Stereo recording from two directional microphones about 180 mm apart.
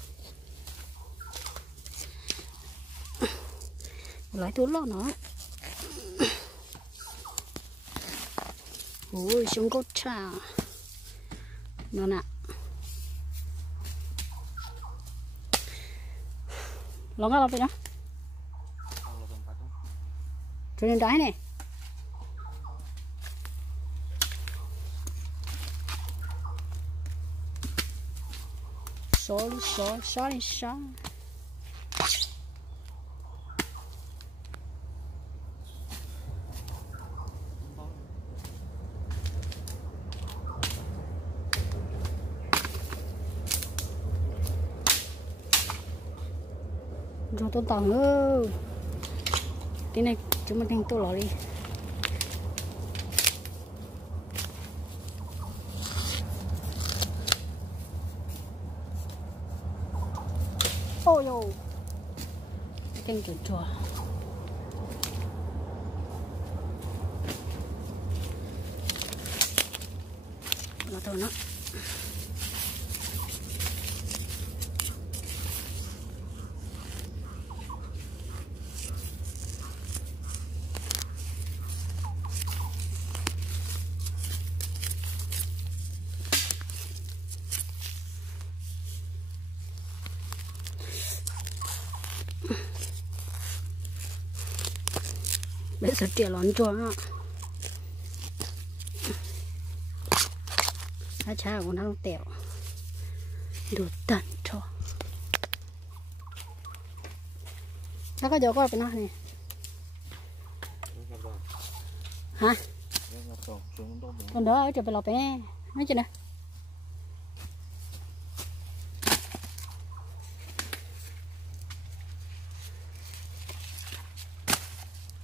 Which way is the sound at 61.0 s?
15° left (ahead or behind).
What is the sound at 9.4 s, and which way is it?
Speech, centre (ahead or behind).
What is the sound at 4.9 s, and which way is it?
Tearing, 10° left (ahead or behind).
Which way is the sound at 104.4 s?
Centre (ahead or behind).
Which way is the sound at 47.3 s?
15° left (ahead or behind).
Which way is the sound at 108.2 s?
20° left (ahead or behind).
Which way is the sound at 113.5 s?
35° left (ahead or behind).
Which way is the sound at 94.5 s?
Centre (ahead or behind).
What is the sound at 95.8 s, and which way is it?
Speech, 10° left (ahead or behind).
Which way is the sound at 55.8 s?
25° left (ahead or behind).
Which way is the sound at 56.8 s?
30° left (ahead or behind).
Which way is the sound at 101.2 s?
10° left (ahead or behind).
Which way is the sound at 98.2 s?
10° right (ahead or behind).